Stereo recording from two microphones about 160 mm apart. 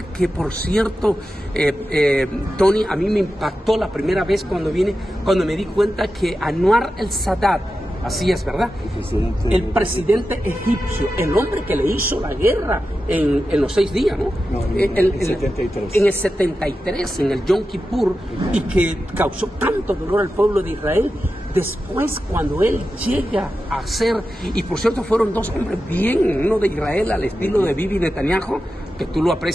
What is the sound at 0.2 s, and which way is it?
A man's voice, 5° left (ahead or behind).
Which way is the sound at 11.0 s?
15° right (ahead or behind).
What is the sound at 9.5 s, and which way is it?
Speech, 25° left (ahead or behind).